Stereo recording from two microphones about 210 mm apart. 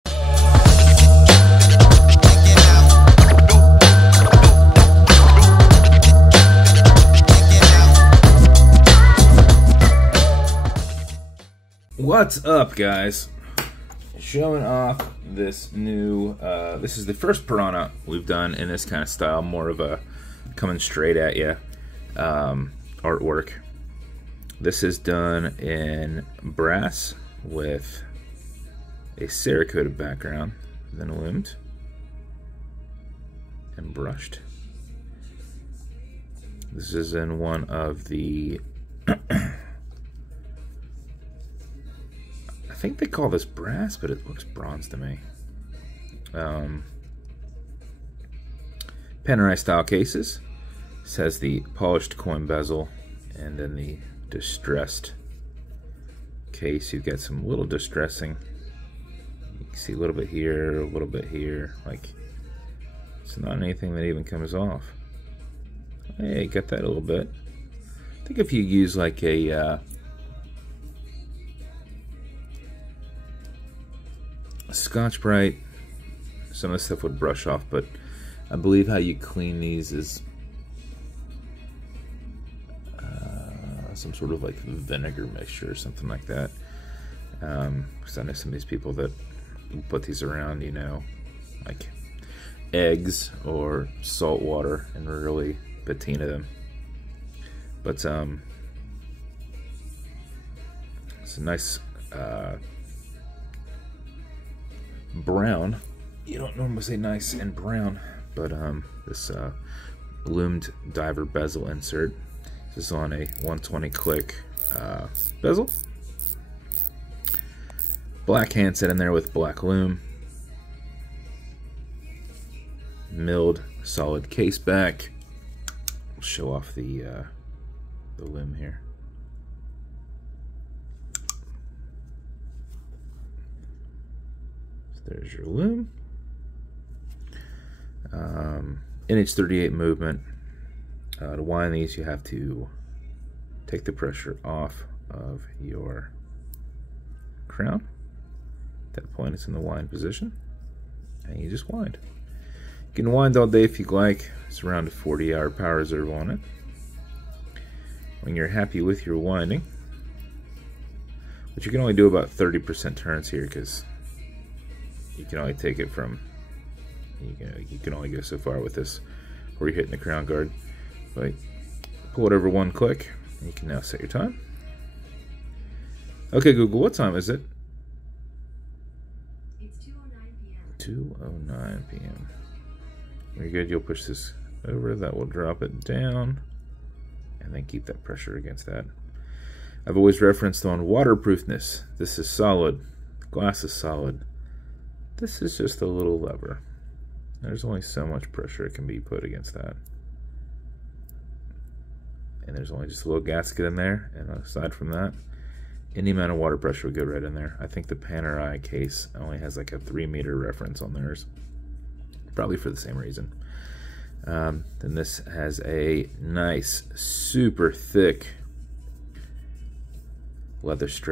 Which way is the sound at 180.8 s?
5° right (ahead or behind).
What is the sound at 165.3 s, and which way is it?
Speech, 5° right (ahead or behind).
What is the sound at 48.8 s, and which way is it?
Speech, 5° right (ahead or behind).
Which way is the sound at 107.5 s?
15° right (ahead or behind).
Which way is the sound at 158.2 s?
5° right (ahead or behind).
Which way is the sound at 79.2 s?
15° left (ahead or behind).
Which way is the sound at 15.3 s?
15° left (ahead or behind).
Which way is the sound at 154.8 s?
5° right (ahead or behind).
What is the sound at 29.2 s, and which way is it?
Speech, 5° right (ahead or behind).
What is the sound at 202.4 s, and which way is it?
Speech, 5° right (ahead or behind).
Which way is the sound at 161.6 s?
5° right (ahead or behind).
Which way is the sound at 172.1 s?
5° right (ahead or behind).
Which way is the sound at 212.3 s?
5° right (ahead or behind).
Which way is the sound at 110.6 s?
Centre (ahead or behind).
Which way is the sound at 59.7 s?
5° right (ahead or behind).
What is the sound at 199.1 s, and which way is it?
Speech, 5° right (ahead or behind).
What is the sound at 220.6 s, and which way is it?
Speech, 5° right (ahead or behind).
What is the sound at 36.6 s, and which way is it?
Speech, 5° right (ahead or behind).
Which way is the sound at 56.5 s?
5° right (ahead or behind).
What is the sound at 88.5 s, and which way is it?
Speech, 5° right (ahead or behind).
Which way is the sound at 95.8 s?
Centre (ahead or behind).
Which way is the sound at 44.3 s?
5° right (ahead or behind).